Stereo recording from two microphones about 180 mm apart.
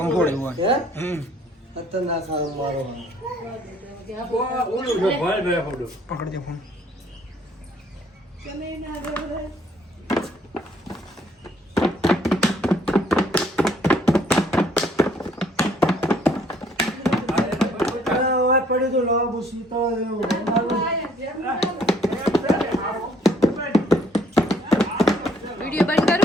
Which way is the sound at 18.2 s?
65° right (ahead or behind).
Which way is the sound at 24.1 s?
35° left (ahead or behind).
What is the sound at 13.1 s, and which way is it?
Tap, 5° left (ahead or behind).